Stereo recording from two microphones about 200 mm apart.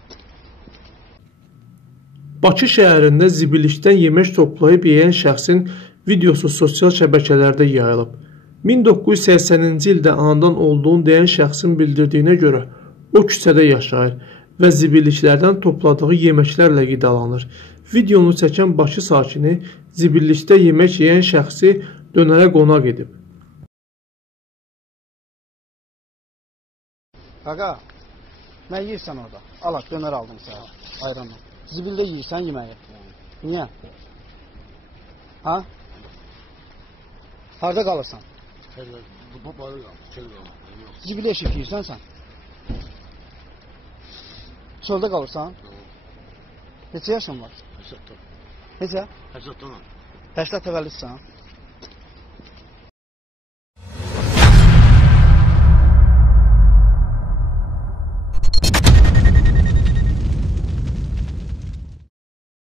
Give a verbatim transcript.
Bakı şəhərində zibillikdən yemək toplayıb yeyən şəxsin videosu sosial şəbəkələrdə yayılıb. min doqquz yüz səksəninci ildə anadan olduğunu deyən şəxsin bildirdiyinə görə o küçədə yaşayır və zibilliklərdən topladığı yeməklərlə qidalanır. Videonu çəkən Bakı sakini zibillikdə yemək yeyən şəxsi dönərə qonaq edib. Qaqa, mən yiyirsən orada. Alaq, dönər aldım sənə, ayranla. Zibildə yiyirsən yeməyi. Niyə? Ha? Harada qalırsan? Zibildə eşik yiyirsən sən? Çöldə qalırsan? Neçə yaşın var? Həşətdən. Neçə? Həşətdən. Həşət təvəllüdsən?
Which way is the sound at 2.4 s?
30° right (ahead or behind).